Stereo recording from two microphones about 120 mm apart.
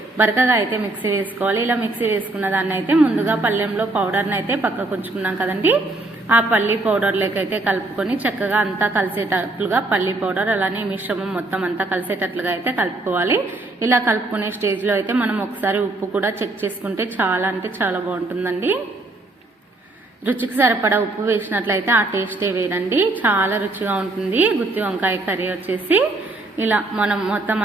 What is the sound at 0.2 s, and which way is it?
A woman's voice, 20° right (ahead or behind).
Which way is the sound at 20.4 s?
20° right (ahead or behind).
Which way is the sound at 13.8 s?
20° right (ahead or behind).